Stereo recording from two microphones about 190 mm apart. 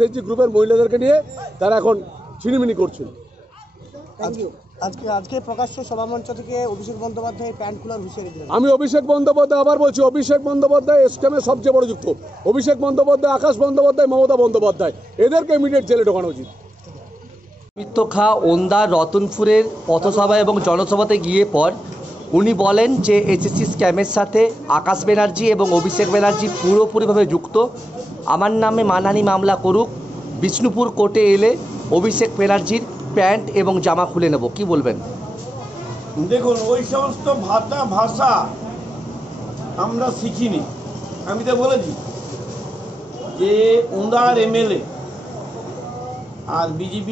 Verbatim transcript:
গ্রুপের মহিলাদেরকে নিয়ে তারা এখন ছিনিমিনি করছেন। আজকে আজকে প্রকাশ্য সভামঞ্চ থেকে অভিষেক বন্দ্যোপাধ্যায় প্যান্ট খোলার হুঁশিয়ারি দিলেন। আমি অভিষেক বন্দ্যোপাধ্যায় আবার বলছি, অভিষেক বন্দ্যোপাধ্যায় এসকেমের সবচেয়ে বড় যুক্ত। অভিষেক বন্দ্যোপাধ্যায়, আকাশ বন্দ্যোপাধ্যায়, মমতা বন্দ্যোপাধ্যায়, এদেরকে ইমিডিয়েট জেলে ঢোকানো উচিত। অমিত খা ওন্দা রতনপুরের পথসভা এবং জনসভাতে গিয়ে পর উনি বলেন যে এসএসসি স্ক্যামের সাথে আকাশ ব্যানার্জি এবং অভিষেক ব্যানার্জি পুরোপুরিভাবে যুক্ত। আমার নামে মানহানি মামলা করুক, বিষ্ণুপুর কোর্টে এলে অভিষেক ব্যানার্জির প্যান্ট এবং জামা খুলে নেব। কি বলবেন? দেখুন, ওই সমস্ত ভাষা ভাষা আমরা শিখিনি। আমি তো বলেছি যে ওন্দার এমএলএ আর বিজেপি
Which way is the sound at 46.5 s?
5° right (ahead or behind).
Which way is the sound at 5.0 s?
25° left (ahead or behind).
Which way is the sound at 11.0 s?
25° right (ahead or behind).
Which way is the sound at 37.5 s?
5° right (ahead or behind).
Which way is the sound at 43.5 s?
Centre (ahead or behind).